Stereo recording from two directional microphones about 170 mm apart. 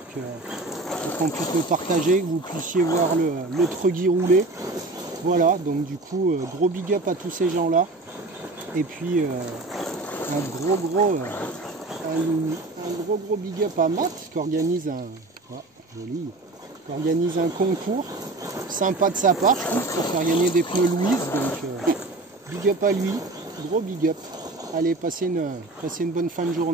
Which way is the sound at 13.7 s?
55° right (ahead or behind).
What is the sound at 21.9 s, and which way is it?
Speech, 55° right (ahead or behind).